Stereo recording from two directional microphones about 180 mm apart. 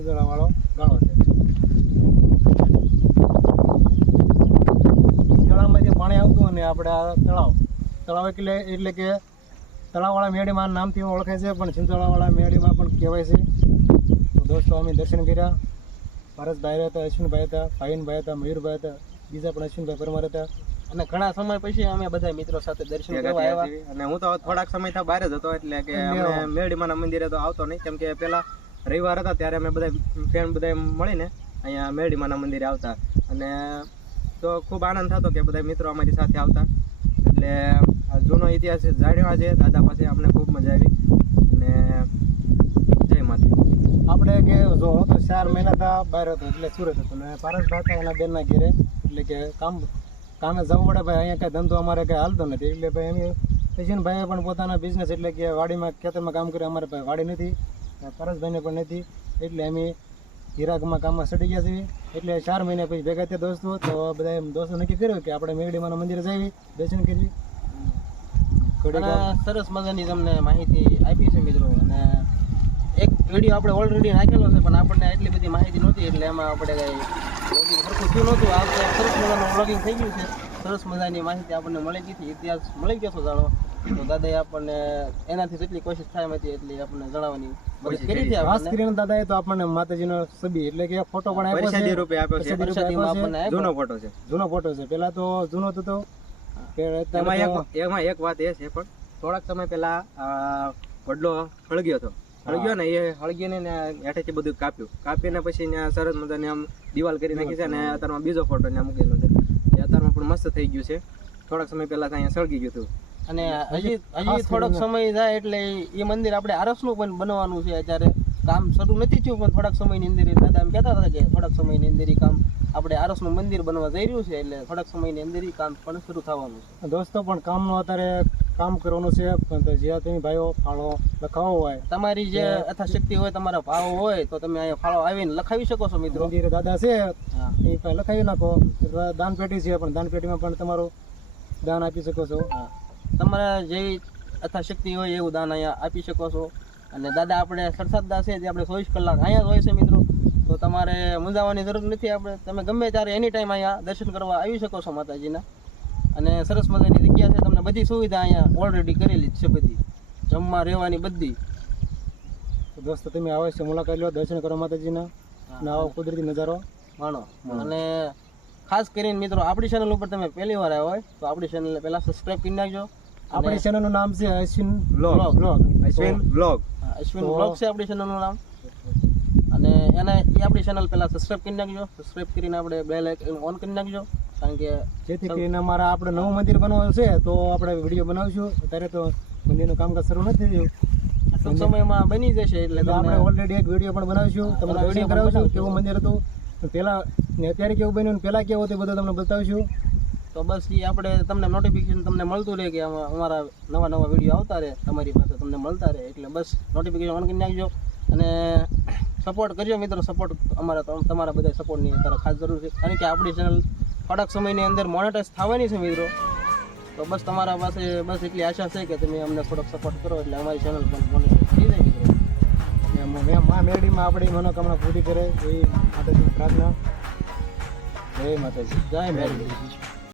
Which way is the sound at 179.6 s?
5° right (ahead or behind).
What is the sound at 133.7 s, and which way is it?
Speech, 15° right (ahead or behind).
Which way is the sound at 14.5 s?
20° right (ahead or behind).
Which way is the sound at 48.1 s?
20° right (ahead or behind).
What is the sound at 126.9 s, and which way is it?
Speech, 15° right (ahead or behind).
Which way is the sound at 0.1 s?
5° right (ahead or behind).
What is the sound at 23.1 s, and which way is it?
Speech, 10° right (ahead or behind).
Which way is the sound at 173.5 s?
20° right (ahead or behind).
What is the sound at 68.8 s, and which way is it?
A man's voice, 20° right (ahead or behind).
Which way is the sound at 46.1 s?
20° right (ahead or behind).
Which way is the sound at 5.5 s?
Centre (ahead or behind).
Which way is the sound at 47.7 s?
40° right (ahead or behind).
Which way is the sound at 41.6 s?
15° right (ahead or behind).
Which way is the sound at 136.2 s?
20° right (ahead or behind).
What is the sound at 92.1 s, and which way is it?
A man's voice, 10° right (ahead or behind).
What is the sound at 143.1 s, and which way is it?
Speech, 5° right (ahead or behind).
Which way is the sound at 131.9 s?
5° right (ahead or behind).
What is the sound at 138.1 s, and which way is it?
Speech, 20° right (ahead or behind).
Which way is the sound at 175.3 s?
20° right (ahead or behind).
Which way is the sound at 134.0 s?
5° right (ahead or behind).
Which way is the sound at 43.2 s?
15° right (ahead or behind).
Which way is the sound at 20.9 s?
5° right (ahead or behind).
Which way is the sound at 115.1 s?
5° right (ahead or behind).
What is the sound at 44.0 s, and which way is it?
Speech, 20° right (ahead or behind).